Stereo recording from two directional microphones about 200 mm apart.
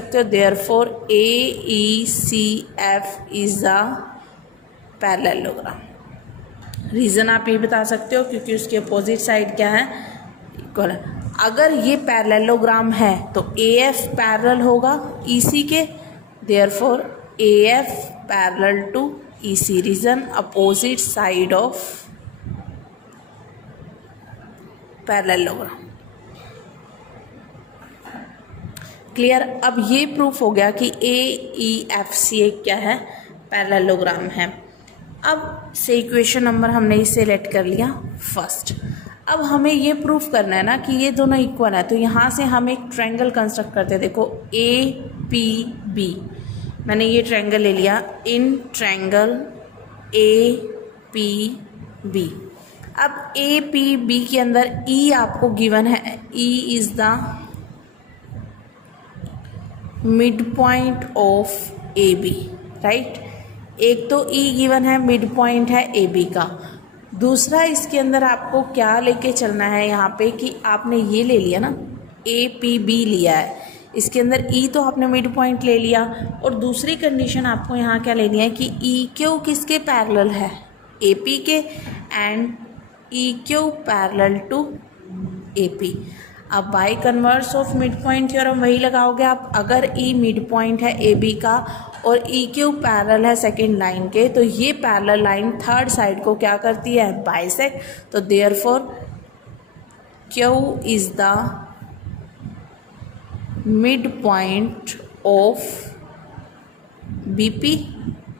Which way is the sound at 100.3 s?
45° left (ahead or behind).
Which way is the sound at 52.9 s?
45° left (ahead or behind).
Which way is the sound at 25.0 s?
45° left (ahead or behind).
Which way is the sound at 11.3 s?
45° left (ahead or behind).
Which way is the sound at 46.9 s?
40° left (ahead or behind).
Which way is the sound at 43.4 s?
40° left (ahead or behind).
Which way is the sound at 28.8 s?
40° left (ahead or behind).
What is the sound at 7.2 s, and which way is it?
A woman's voice, 40° left (ahead or behind).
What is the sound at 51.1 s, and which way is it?
A woman's voice, 50° left (ahead or behind).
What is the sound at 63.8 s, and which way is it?
A woman's voice, 45° left (ahead or behind).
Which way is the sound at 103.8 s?
45° left (ahead or behind).